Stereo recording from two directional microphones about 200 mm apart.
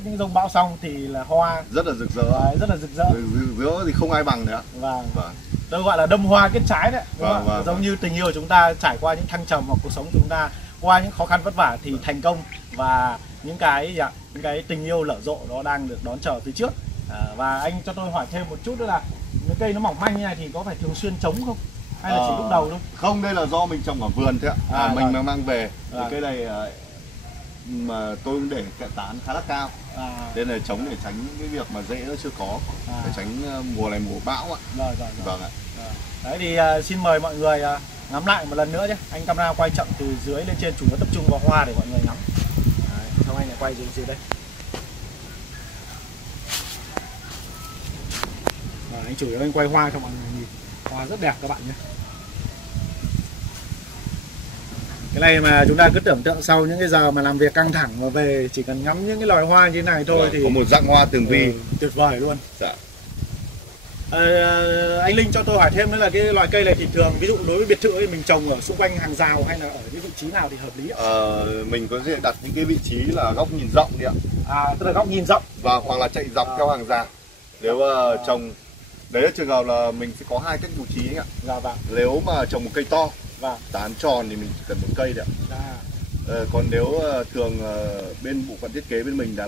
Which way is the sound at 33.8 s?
Centre (ahead or behind).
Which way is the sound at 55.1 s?
60° right (ahead or behind).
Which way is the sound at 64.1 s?
60° right (ahead or behind).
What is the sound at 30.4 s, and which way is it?
Speech, centre (ahead or behind).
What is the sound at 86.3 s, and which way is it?
Speech, 5° right (ahead or behind).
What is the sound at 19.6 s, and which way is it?
Speech, 5° right (ahead or behind).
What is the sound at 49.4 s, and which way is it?
Speech, 55° right (ahead or behind).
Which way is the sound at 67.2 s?
55° right (ahead or behind).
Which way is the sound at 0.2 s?
5° right (ahead or behind).